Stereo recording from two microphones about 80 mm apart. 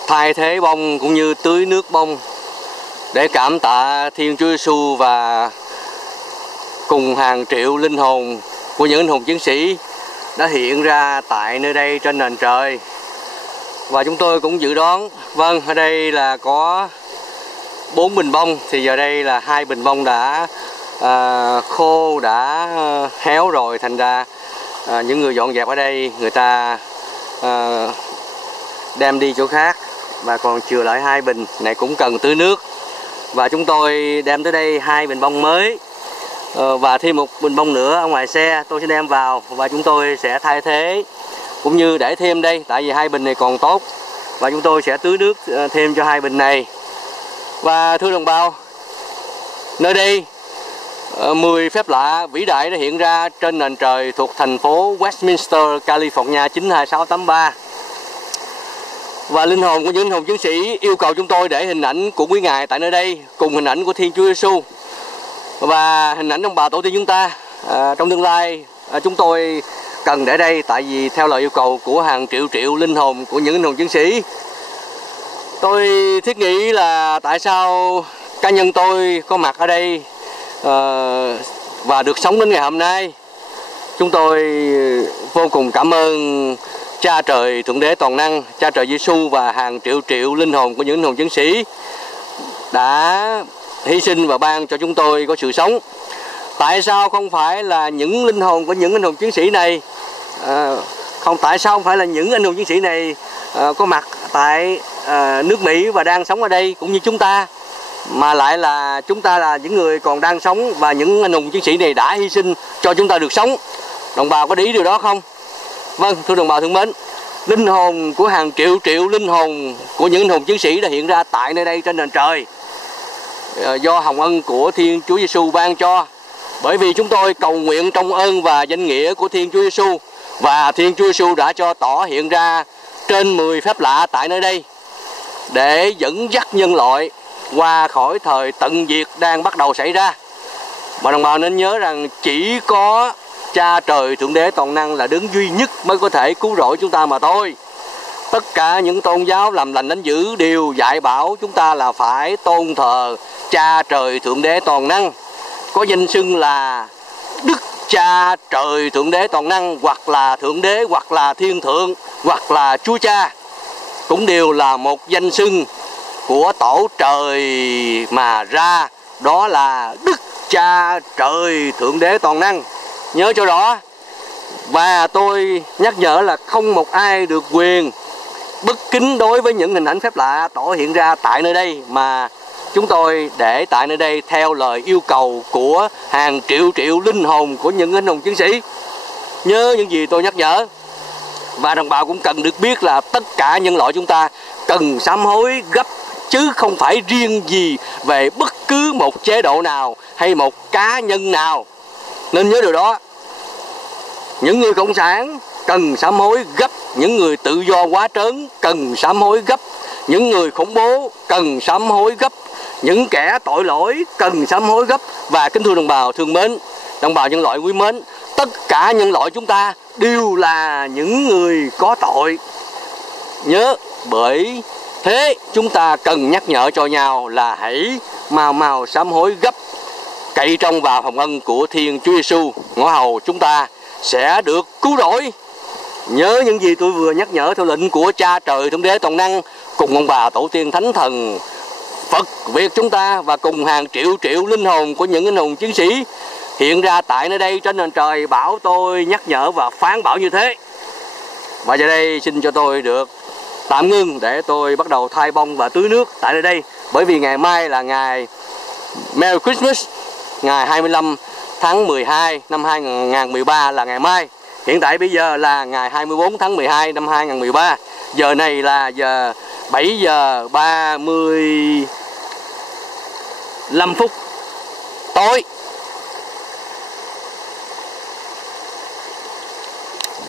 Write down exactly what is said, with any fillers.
thay thế bông cũng như tưới nước bông để cảm tạ Thiên Chúa Giêsu và cùng hàng triệu linh hồn của những anh hùng chiến sĩ đã hiện ra tại nơi đây trên nền trời. Và chúng tôi cũng dự đoán, vâng, ở đây là có bốn bình bông, thì giờ đây là hai bình bông đã à, khô, đã héo rồi, thành ra à, những người dọn dẹp ở đây người ta à, đem đi chỗ khác, và còn chừa lại hai bình này cũng cần tưới nước. Và chúng tôi đem tới đây hai bình bông mới à, và thêm một bình bông nữa ở ngoài xe tôi sẽ đem vào, và chúng tôi sẽ thay thế cũng như để thêm đây, tại vì hai bình này còn tốt, và chúng tôi sẽ tưới nước thêm cho hai bình này. Và thưa đồng bào, nơi đây mười phép lạ vĩ đại đã hiện ra trên nền trời thuộc thành phố Westminster, California chín hai sáu tám ba. Và linh hồn của những anh hùng chiến sĩ yêu cầu chúng tôi để hình ảnh của quý ngài tại nơi đây cùng hình ảnh của Thiên Chúa Giêsu và hình ảnh ông bà tổ tiên chúng ta. À, trong tương lai à, chúng tôi cần để đây, tại vì theo lời yêu cầu của hàng triệu triệu linh hồn của những anh hùng chiến sĩ. Tôi thiết nghĩ là tại sao cá nhân tôi có mặt ở đây uh, và được sống đến ngày hôm nay. Chúng tôi vô cùng cảm ơn Cha Trời Thượng Đế Toàn Năng, Cha Trời Giêsu và hàng triệu triệu linh hồn của những anh hùng chiến sĩ đã hy sinh và ban cho chúng tôi có sự sống. Tại sao không phải là những linh hồn của những anh hùng chiến sĩ này à, không tại sao không phải là những anh hùng chiến sĩ này à, có mặt tại à, nước Mỹ và đang sống ở đây cũng như chúng ta, mà lại là chúng ta là những người còn đang sống và những anh hùng chiến sĩ này đã hy sinh cho chúng ta được sống. Đồng bào có để ý điều đó không? Vâng, thưa đồng bào thương mến, linh hồn của hàng triệu triệu linh hồn của những anh hùng chiến sĩ đã hiện ra tại nơi đây trên nền trời à, do hồng ân của Thiên Chúa Giêsu ban cho. Bởi vì chúng tôi cầu nguyện trong ơn và danh nghĩa của Thiên Chúa Giêsu, và Thiên Chúa Giêsu đã cho tỏ hiện ra trên mười phép lạ tại nơi đây để dẫn dắt nhân loại qua khỏi thời tận diệt đang bắt đầu xảy ra. Mà đồng bào nên nhớ rằng chỉ có Cha Trời Thượng Đế Toàn Năng là đứng duy nhất mới có thể cứu rỗi chúng ta mà thôi. Tất cả những tôn giáo làm lành đánh dữ đều dạy bảo chúng ta là phải tôn thờ Cha Trời Thượng Đế Toàn Năng, có danh xưng là Đức Cha Trời Thượng Đế Toàn Năng, hoặc là Thượng Đế, hoặc là Thiên Thượng, hoặc là Chúa Cha, cũng đều là một danh xưng của Tổ Trời mà ra, đó là Đức Cha Trời Thượng Đế Toàn Năng. Nhớ cho rõ. Và tôi nhắc nhở là không một ai được quyền bất kính đối với những hình ảnh phép lạ tỏ hiện ra tại nơi đây, mà chúng tôi để tại nơi đây theo lời yêu cầu của hàng triệu triệu linh hồn của những anh hùng chiến sĩ. Nhớ những gì tôi nhắc nhở. Và đồng bào cũng cần được biết là tất cả nhân loại chúng ta cần sám hối gấp, chứ không phải riêng gì về bất cứ một chế độ nào hay một cá nhân nào. Nên nhớ điều đó. Những người cộng sản cần sám hối gấp, những người tự do quá trớn cần sám hối gấp, những người khủng bố cần sám hối gấp, những kẻ tội lỗi cần sám hối gấp. Và kính thưa đồng bào thương mến, đồng bào nhân loại quý mến, tất cả nhân loại chúng ta đều là những người có tội. Nhớ, bởi thế chúng ta cần nhắc nhở cho nhau là hãy mau mau sám hối gấp, cậy trông vào hồng ân của Thiên Chúa Giêsu, ngõ hầu chúng ta sẽ được cứu rỗi. Nhớ những gì tôi vừa nhắc nhở theo lệnh của Cha Trời Thượng Đế Toàn Năng, cùng ông bà tổ tiên thánh thần Phật Việt chúng ta, và cùng hàng triệu triệu linh hồn của những anh hùng chiến sĩ hiện ra tại nơi đây trên nền trời bảo tôi nhắc nhở và phán bảo như thế. Và giờ đây xin cho tôi được tạm ngưng để tôi bắt đầu thay bông và tưới nước tại nơi đây, bởi vì ngày mai là ngày Merry Christmas, ngày hai mươi lăm tháng mười hai năm hai nghìn không trăm mười ba là ngày mai. Hiện tại bây giờ là ngày hai mươi tư tháng mười hai năm hai nghìn không trăm mười ba. Giờ này là giờ bảy giờ ba mươi lăm phút tối.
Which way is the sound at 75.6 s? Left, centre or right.
Left.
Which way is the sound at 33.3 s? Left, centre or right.
Left.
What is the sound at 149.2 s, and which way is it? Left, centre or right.
Speech, centre.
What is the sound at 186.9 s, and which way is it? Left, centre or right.
Speech, centre.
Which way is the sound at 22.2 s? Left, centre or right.
Centre.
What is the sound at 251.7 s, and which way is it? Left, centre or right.
Speech, centre.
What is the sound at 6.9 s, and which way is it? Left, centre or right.
Speech, centre.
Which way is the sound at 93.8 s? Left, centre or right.
Centre.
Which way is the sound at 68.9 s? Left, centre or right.
Centre.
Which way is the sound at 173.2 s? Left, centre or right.
Centre.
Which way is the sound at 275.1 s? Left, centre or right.
Centre.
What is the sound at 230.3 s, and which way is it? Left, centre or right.
Speech, centre.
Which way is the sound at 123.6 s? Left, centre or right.
Centre.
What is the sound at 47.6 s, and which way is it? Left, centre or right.
Speech, left.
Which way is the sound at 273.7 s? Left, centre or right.
Centre.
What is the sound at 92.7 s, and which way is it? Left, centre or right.
Speech, left.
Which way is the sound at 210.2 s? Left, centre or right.
Centre.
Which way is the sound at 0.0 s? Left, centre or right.
Centre.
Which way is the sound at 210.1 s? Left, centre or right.
Centre.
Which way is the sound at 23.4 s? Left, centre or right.
Centre.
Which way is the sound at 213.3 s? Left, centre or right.
Centre.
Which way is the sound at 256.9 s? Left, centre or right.
Centre.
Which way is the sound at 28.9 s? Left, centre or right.
Centre.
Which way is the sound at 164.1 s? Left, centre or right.
Centre.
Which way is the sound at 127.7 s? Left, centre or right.
Centre.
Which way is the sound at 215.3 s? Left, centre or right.
Centre.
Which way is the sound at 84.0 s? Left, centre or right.
Centre.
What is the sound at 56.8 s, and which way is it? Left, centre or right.
Speech, centre.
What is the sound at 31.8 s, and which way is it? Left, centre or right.
Speech, centre.